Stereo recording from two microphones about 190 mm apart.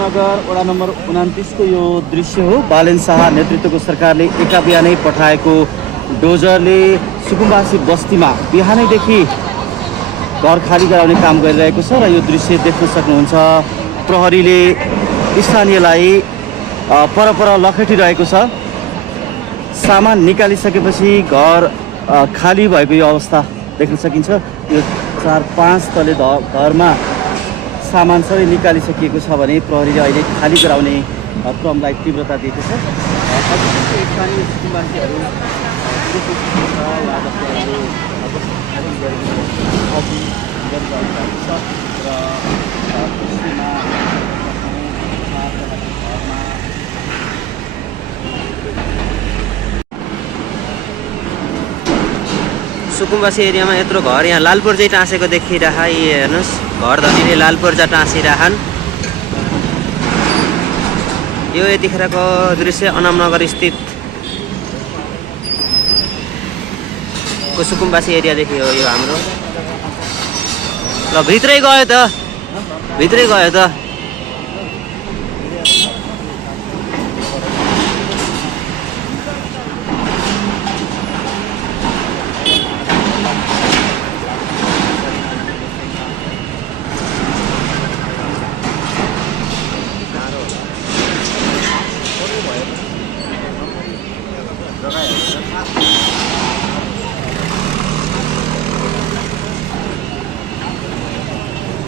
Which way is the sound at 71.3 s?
Centre (ahead or behind).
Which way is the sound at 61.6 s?
Centre (ahead or behind).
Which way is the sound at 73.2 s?
5° right (ahead or behind).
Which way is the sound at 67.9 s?
Centre (ahead or behind).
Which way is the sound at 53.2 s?
10° left (ahead or behind).